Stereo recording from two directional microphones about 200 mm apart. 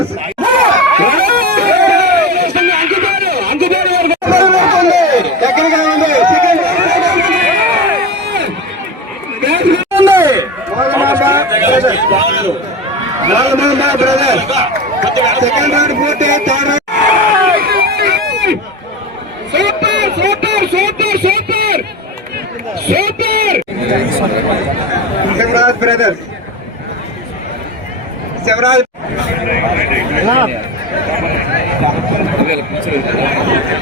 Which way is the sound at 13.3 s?
15° right (ahead or behind).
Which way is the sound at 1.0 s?
45° right (ahead or behind).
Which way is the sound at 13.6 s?
30° right (ahead or behind).